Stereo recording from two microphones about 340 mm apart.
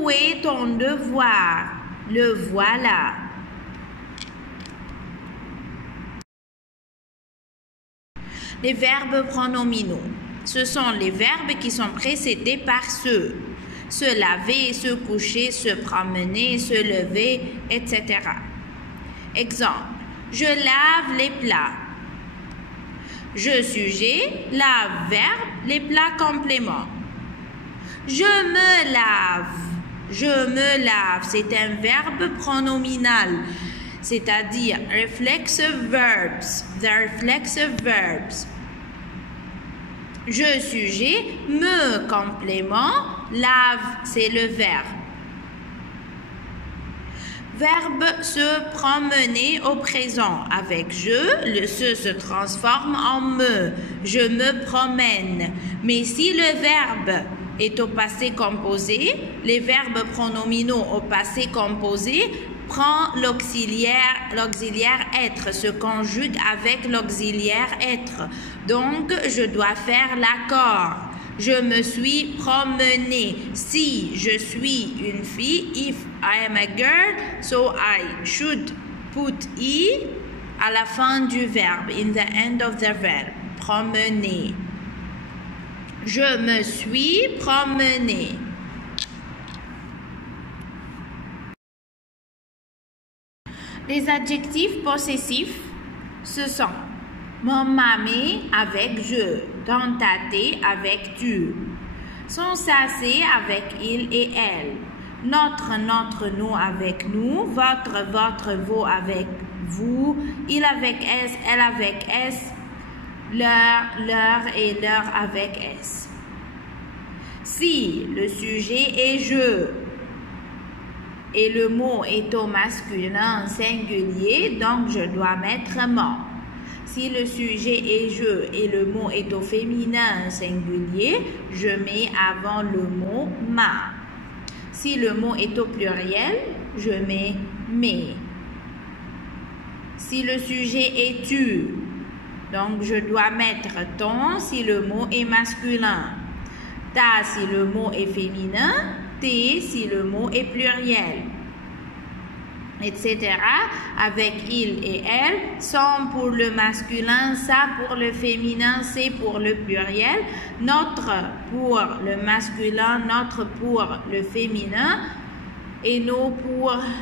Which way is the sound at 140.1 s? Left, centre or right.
Centre.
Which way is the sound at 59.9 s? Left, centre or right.
Left.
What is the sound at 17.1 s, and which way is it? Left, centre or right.
A woman's voice, centre.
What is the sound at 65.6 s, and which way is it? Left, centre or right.
A man's voice, left.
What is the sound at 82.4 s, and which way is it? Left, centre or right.
A woman's voice, left.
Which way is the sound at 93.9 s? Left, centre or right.
Centre.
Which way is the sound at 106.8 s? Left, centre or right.
Centre.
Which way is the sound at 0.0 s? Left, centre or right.
Centre.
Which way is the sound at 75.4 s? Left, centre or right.
Centre.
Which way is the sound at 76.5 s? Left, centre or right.
Left.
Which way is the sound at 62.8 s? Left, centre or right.
Left.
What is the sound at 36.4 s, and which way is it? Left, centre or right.
A woman's voice, centre.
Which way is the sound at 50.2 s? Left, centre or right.
Left.